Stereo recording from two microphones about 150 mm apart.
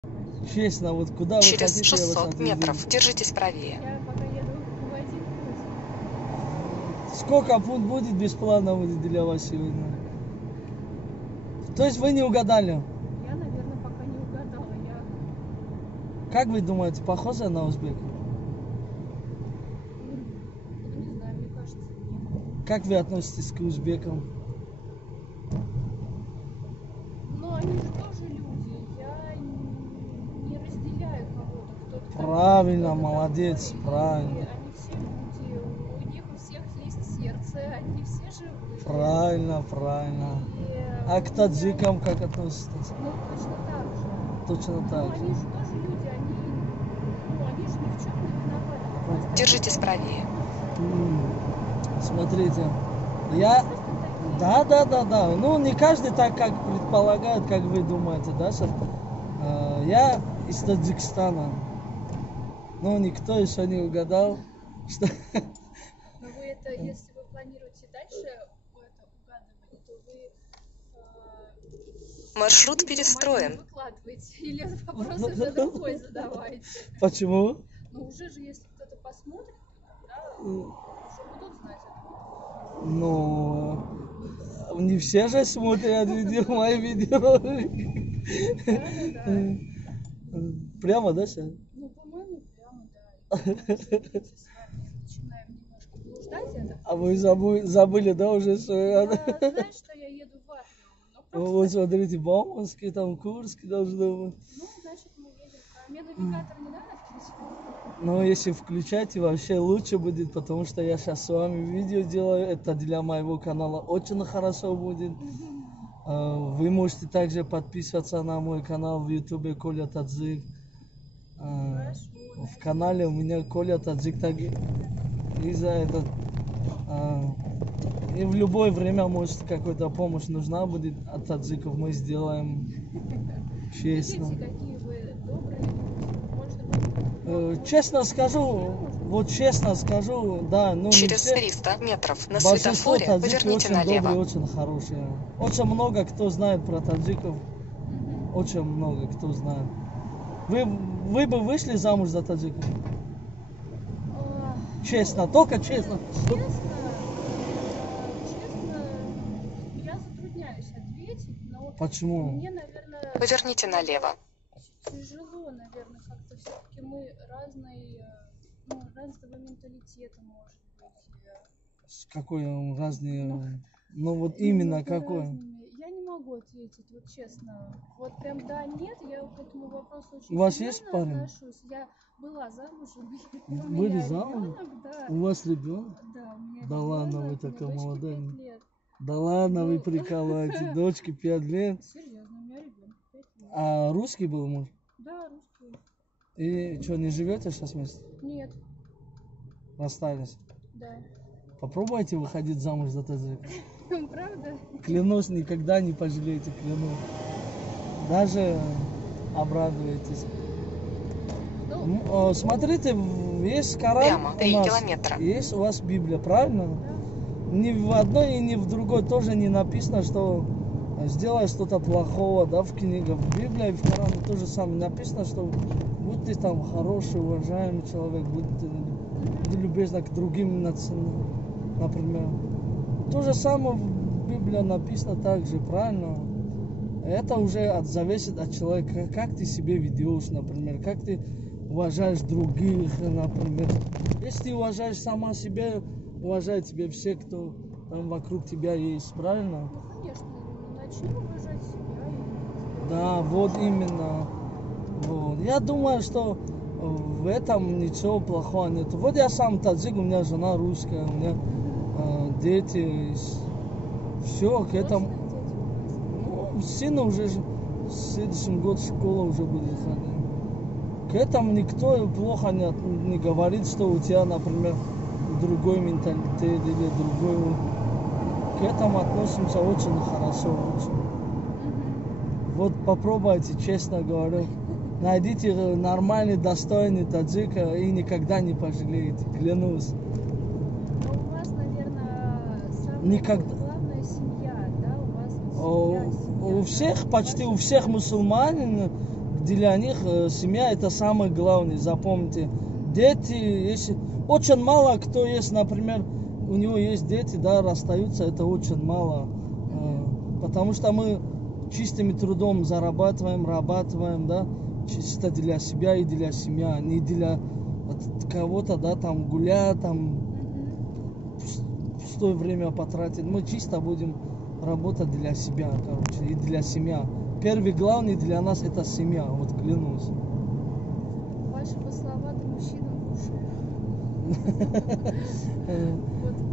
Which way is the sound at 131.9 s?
5° right (ahead or behind).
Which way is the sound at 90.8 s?
5° right (ahead or behind).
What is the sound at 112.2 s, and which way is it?
A man's voice, 5° right (ahead or behind).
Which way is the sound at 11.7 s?
5° right (ahead or behind).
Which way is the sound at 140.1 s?
Centre (ahead or behind).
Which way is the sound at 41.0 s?
Centre (ahead or behind).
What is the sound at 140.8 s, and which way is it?
Speech, 20° left (ahead or behind).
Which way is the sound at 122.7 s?
5° right (ahead or behind).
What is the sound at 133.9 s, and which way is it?
A man's voice, 5° right (ahead or behind).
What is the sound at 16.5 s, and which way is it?
Speech, 5° right (ahead or behind).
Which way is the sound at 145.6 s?
Centre (ahead or behind).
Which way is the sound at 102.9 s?
5° right (ahead or behind).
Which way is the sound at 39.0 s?
Centre (ahead or behind).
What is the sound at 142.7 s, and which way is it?
Speech, 20° left (ahead or behind).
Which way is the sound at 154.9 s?
Centre (ahead or behind).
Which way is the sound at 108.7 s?
Centre (ahead or behind).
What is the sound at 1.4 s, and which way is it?
A woman's voice, 20° left (ahead or behind).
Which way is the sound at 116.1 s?
Centre (ahead or behind).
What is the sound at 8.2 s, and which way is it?
Speech, centre (ahead or behind).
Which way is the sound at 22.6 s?
Centre (ahead or behind).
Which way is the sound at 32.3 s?
Centre (ahead or behind).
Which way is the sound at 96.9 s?
Centre (ahead or behind).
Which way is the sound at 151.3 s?
5° right (ahead or behind).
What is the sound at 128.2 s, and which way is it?
A man's voice, centre (ahead or behind).